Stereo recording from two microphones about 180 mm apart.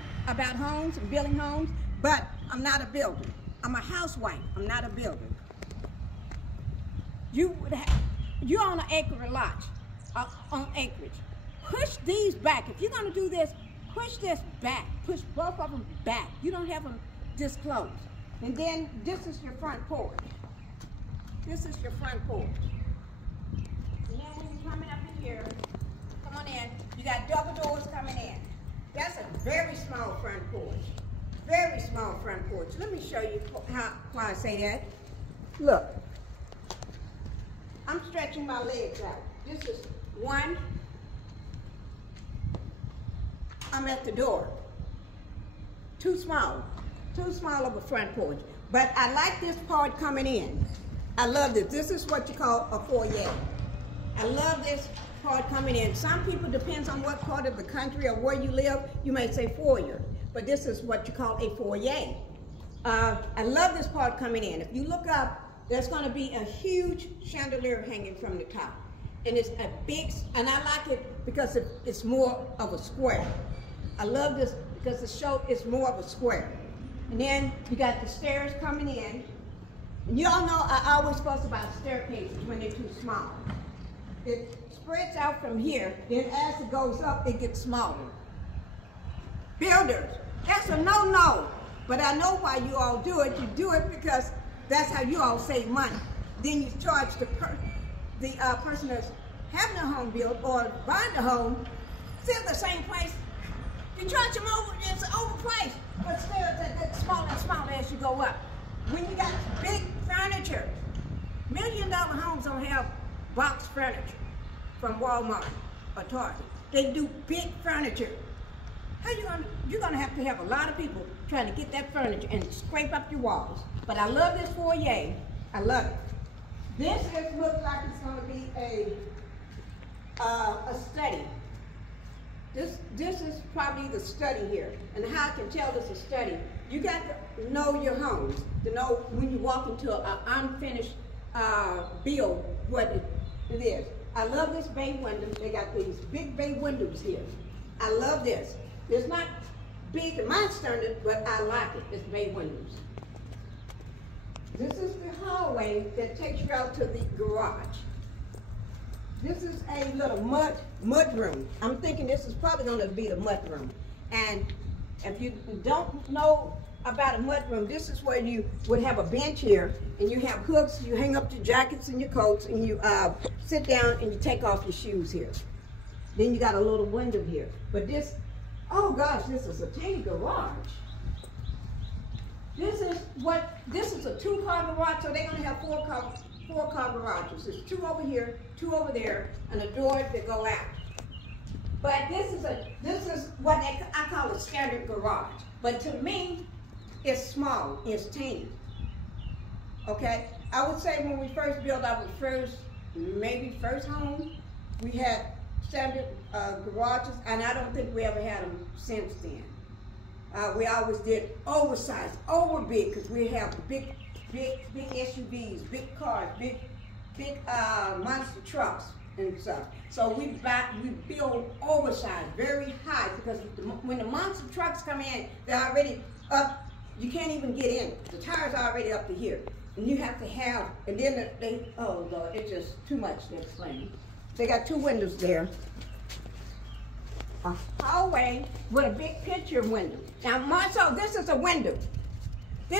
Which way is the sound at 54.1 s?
45° left (ahead or behind).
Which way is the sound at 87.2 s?
15° right (ahead or behind).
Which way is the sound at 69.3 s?
40° left (ahead or behind).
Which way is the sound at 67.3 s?
55° left (ahead or behind).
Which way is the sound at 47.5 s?
10° right (ahead or behind).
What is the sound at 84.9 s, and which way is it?
A woman's voice, 10° right (ahead or behind).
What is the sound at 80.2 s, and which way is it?
A woman's voice, centre (ahead or behind).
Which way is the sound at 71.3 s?
5° left (ahead or behind).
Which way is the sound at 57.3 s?
5° right (ahead or behind).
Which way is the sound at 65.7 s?
30° left (ahead or behind).